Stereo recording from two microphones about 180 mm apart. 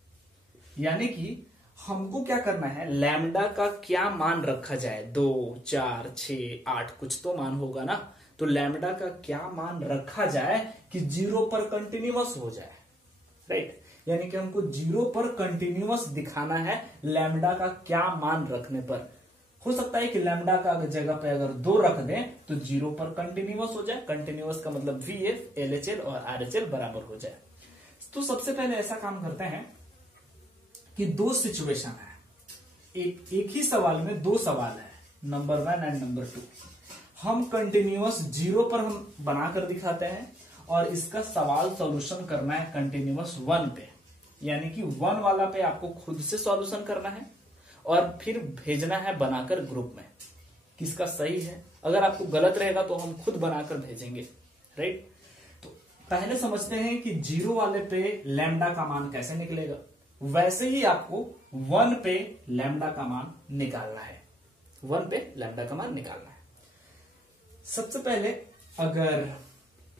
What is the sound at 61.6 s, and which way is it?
Speech, centre (ahead or behind).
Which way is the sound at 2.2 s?
10° right (ahead or behind).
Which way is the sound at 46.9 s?
5° right (ahead or behind).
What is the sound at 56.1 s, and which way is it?
Speech, 10° right (ahead or behind).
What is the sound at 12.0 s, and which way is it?
Speech, 15° right (ahead or behind).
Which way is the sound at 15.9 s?
15° right (ahead or behind).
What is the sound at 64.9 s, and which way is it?
Speech, 20° right (ahead or behind).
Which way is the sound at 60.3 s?
15° right (ahead or behind).